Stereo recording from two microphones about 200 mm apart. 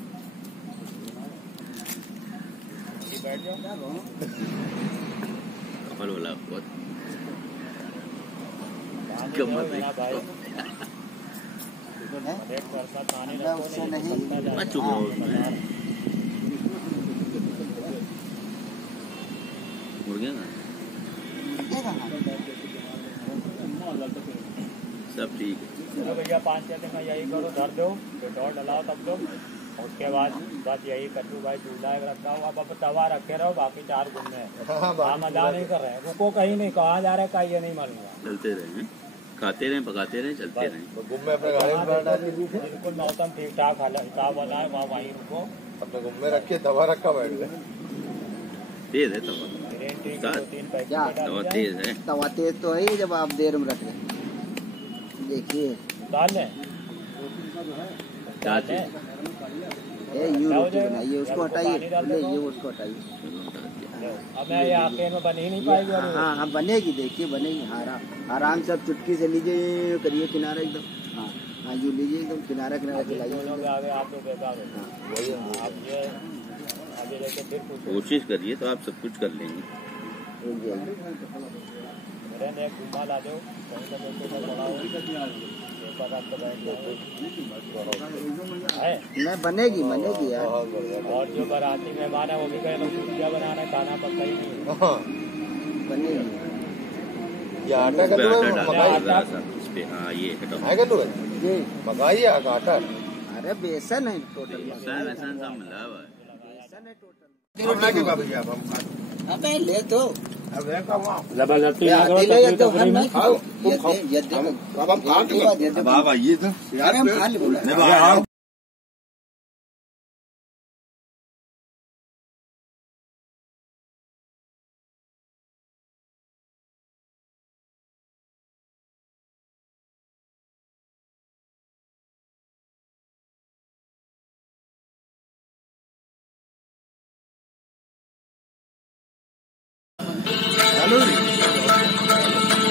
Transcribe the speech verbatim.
बैठ जाओ कपाल वाला बहुत कमर नहीं चुप रहो मुड़ गया ना सब ठीक है भैया। पाँच छः दिन में यही करो, धर दो पेट्रोल डलाओ तब लोग, उसके बाद बस यही कट्टू भाई चूल्हा रखा हुआ, अब तवा रखे रहो, बाकी चार घूमने हैं। मजा नहीं कर रहे हैं, रुको कहीं नहीं, कहाँ जा रहे हैं कहीं ये नहीं मालूम। चलते रहे, खाते रहे, पकाते रहे, चलते रहे। बिल्कुल मौसम ठीक ठाक हिसाब वाला है, वहाँ वहीं रुको। अपने घूम में रखिए, तवा रखा बैठ गए। तेज है तवा, तवा तेज है, तवा तेज तो है जब आप देर में रख रहे। देखिए डाल लें, ये ये उसको हटाइए, ये उसको हटाइए। अब मैं ये आके में बन ही नहीं पाएगी। हाँ हाँ बनेगी, देखिए बनेगी। आराम से आप चुटकी से लीजिए, करिए किनारा एकदम। हाँ हाँ यू लीजिए एकदम किनारा किनारा खिलाइए। आप लोग कोशिश करिए तो आप सब कुछ कर लेंगे। घुमा ला दो मैं बनेगी बनेगी यार। और जो बाराती मेहमान है वो भी कहे लोग क्या बनाना है, खाना पकता ही नहीं बनेगी। ये आटा का तो हाँ ये है तो ये मकाई आटा, अरे बेसन है टोटल, बेसन सब मिला हुआ है, बेसन है टोटल। अबे ले तो जबरदस्ती खाओ, बाबा ये तो यार हम खा ले।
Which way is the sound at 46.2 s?
30° right (ahead or behind).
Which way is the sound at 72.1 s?
15° left (ahead or behind).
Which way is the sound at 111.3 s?
20° right (ahead or behind).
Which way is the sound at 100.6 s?
30° right (ahead or behind).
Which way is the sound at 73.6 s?
35° right (ahead or behind).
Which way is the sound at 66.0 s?
15° left (ahead or behind).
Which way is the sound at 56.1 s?
35° right (ahead or behind).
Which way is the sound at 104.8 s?
Centre (ahead or behind).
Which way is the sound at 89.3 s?
15° left (ahead or behind).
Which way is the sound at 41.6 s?
30° right (ahead or behind).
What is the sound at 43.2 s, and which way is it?
Speech, 30° right (ahead or behind).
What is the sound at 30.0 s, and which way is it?
Speech, 35° right (ahead or behind).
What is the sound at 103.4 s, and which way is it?
Speech, 15° left (ahead or behind).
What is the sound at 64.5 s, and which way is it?
Speech, 35° right (ahead or behind).